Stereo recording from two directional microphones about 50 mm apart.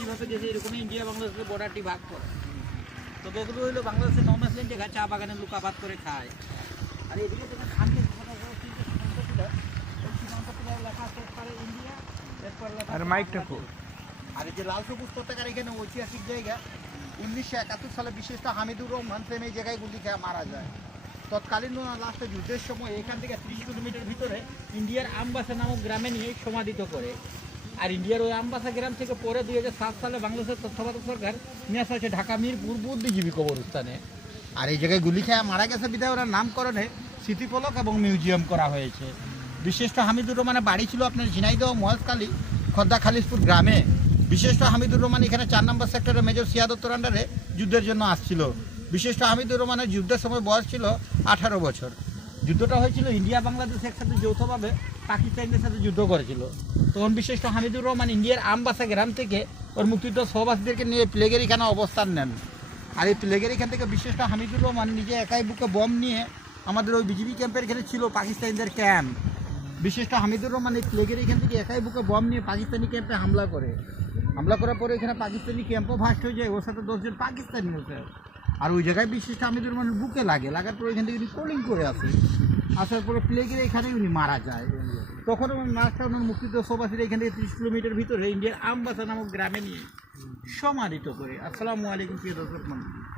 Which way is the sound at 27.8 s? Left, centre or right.
Centre.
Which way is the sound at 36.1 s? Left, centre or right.
Left.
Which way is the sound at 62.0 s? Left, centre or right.
Centre.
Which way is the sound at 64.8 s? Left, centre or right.
Left.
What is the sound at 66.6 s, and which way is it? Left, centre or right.
Speech, left.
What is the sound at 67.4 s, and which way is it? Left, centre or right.
Speech, left.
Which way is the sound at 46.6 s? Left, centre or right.
Left.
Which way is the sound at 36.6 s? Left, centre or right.
Centre.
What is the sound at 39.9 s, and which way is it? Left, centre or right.
Speech, centre.